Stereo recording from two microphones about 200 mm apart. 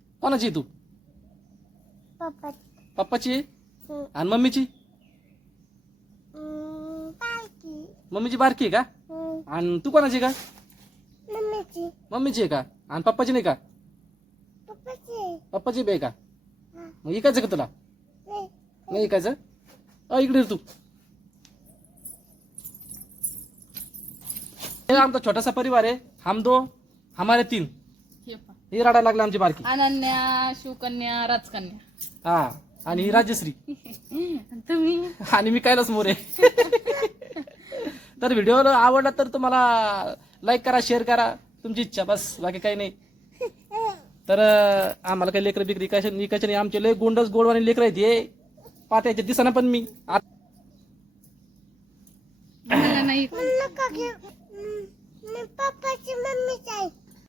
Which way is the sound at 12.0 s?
Centre (ahead or behind).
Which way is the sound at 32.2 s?
Centre (ahead or behind).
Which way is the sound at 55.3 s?
Centre (ahead or behind).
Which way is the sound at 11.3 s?
5° right (ahead or behind).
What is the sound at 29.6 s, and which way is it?
Child singing, 20° right (ahead or behind).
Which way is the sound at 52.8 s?
40° right (ahead or behind).